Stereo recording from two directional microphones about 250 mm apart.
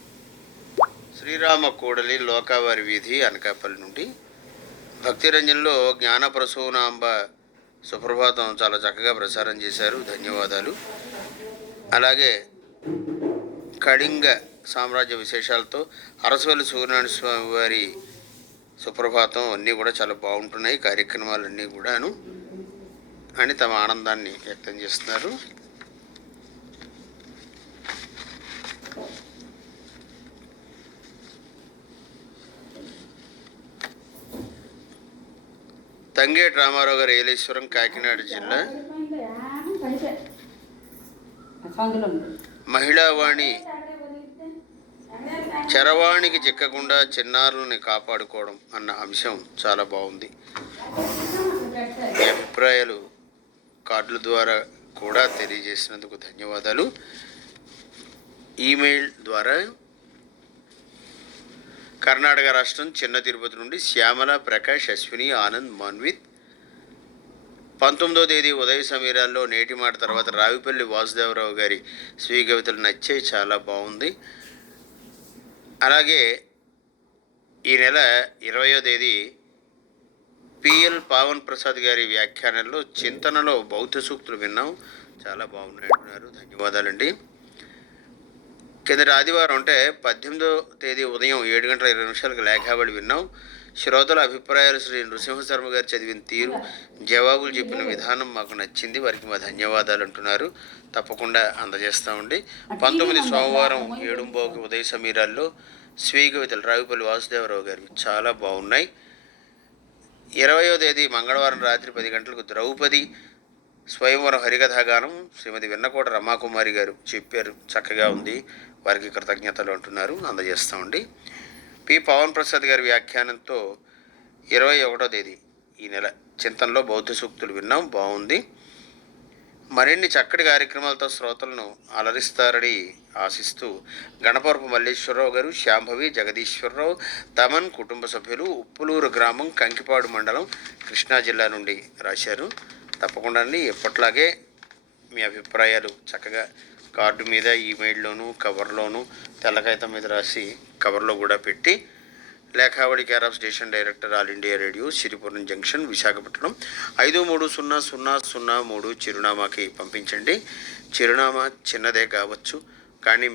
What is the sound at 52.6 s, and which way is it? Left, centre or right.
A man's voice, left.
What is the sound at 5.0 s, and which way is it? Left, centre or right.
Speech, left.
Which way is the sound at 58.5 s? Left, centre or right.
Left.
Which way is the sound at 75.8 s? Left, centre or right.
Left.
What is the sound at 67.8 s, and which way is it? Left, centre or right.
A man's voice, left.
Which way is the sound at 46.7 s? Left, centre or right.
Left.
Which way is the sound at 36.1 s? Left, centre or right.
Left.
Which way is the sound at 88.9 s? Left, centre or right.
Left.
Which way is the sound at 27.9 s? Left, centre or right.
Left.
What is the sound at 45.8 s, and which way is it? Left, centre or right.
A man's voice, left.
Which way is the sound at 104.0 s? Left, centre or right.
Left.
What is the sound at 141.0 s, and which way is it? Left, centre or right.
Speech, left.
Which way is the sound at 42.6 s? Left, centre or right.
Left.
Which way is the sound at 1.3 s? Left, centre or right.
Left.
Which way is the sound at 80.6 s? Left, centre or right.
Left.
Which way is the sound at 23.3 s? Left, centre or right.
Left.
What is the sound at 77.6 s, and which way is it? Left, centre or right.
A man's voice, left.